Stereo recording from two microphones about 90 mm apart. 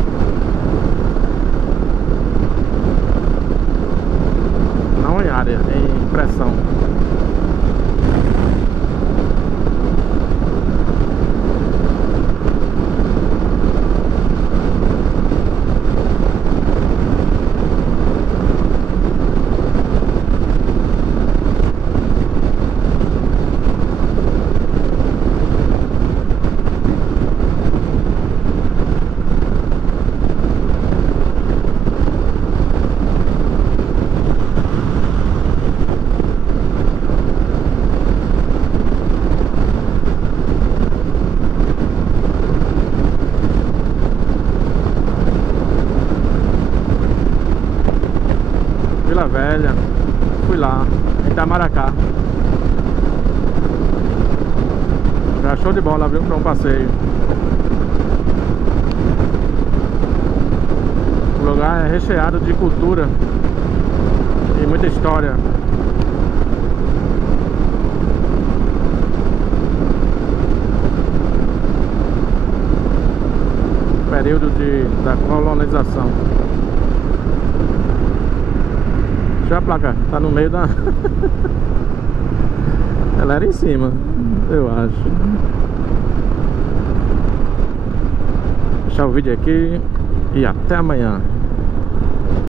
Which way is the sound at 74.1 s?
20° left (ahead or behind).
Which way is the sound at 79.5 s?
15° left (ahead or behind).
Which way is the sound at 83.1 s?
20° left (ahead or behind).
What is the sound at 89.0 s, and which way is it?
Speech, 15° left (ahead or behind).